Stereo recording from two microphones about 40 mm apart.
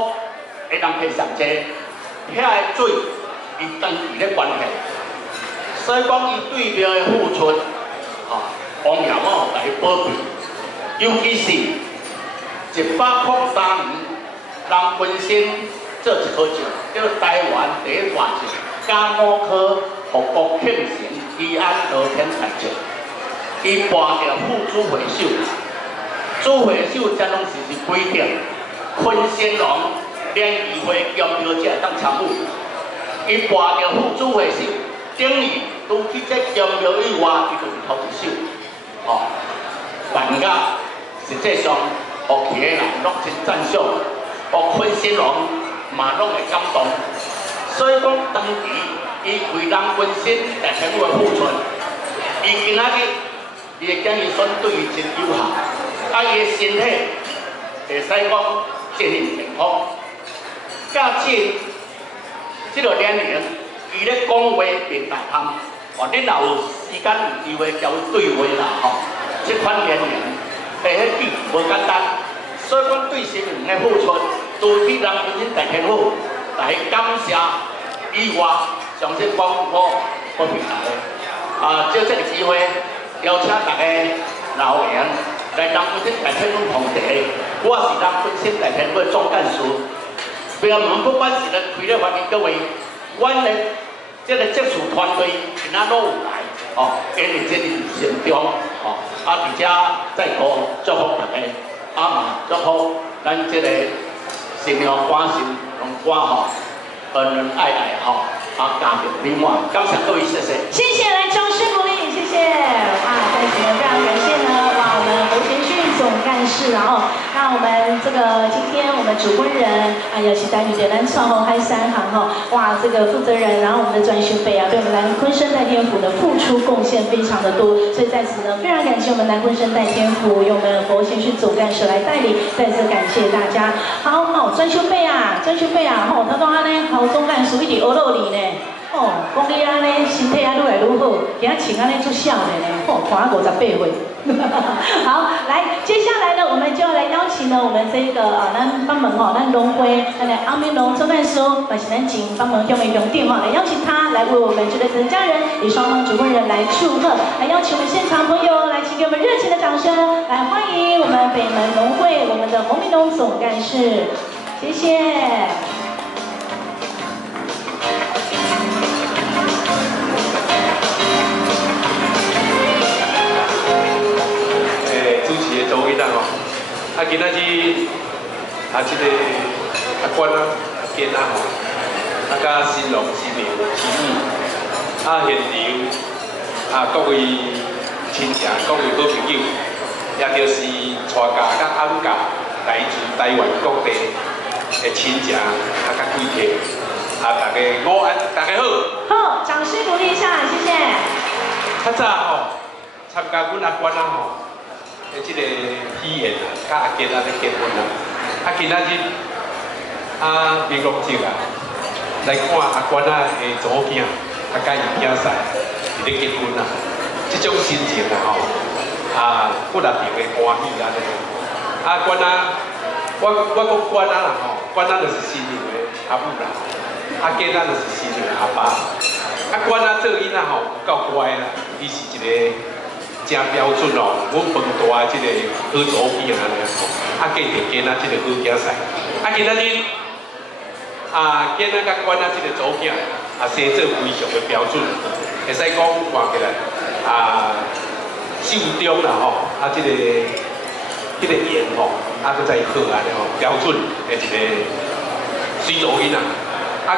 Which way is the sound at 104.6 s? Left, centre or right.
Right.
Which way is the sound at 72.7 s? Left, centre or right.
Right.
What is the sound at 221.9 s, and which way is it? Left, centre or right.
Speech, right.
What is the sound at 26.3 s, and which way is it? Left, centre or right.
A man's voice, right.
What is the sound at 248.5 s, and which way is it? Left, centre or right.
A man's voice, right.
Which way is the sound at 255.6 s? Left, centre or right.
Centre.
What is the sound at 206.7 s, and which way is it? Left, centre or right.
A woman's voice, centre.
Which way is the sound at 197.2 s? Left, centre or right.
Centre.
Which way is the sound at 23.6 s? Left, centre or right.
Right.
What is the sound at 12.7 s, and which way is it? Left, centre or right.
A man's voice, right.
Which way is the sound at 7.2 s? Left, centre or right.
Right.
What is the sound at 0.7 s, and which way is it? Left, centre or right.
A man's voice, right.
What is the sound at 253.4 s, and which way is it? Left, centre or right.
A man's voice, right.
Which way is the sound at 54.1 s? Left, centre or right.
Right.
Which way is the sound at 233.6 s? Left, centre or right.
Centre.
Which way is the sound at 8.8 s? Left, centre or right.
Right.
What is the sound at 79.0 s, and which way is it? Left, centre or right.
A man's voice, right.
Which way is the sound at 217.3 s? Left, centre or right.
Right.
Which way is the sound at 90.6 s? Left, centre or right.
Centre.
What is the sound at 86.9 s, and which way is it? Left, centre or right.
A man's voice, right.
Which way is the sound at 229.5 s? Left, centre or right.
Centre.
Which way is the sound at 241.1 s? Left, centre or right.
Right.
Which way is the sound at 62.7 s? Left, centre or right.
Centre.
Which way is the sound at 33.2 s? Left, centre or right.
Right.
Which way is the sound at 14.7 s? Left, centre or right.
Right.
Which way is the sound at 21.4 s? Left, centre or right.
Right.